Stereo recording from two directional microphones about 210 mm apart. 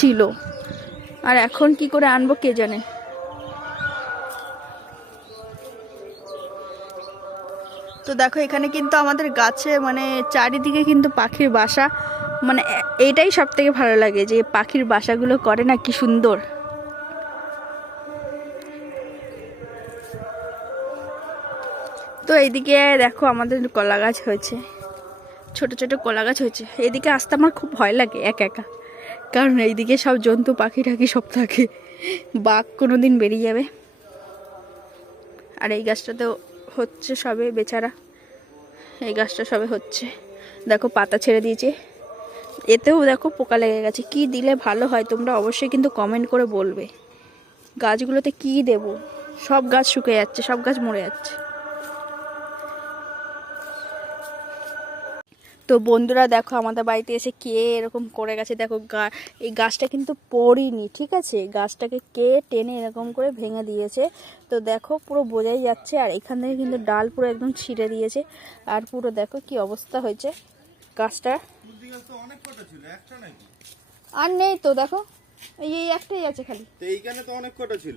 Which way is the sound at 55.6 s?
10° left (ahead or behind).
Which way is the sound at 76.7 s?
40° right (ahead or behind).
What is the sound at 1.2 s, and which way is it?
A woman's voice, 20° left (ahead or behind).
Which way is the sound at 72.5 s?
55° right (ahead or behind).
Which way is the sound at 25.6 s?
5° left (ahead or behind).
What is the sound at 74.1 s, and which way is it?
A child's voice, 25° right (ahead or behind).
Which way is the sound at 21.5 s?
15° left (ahead or behind).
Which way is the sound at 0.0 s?
20° right (ahead or behind).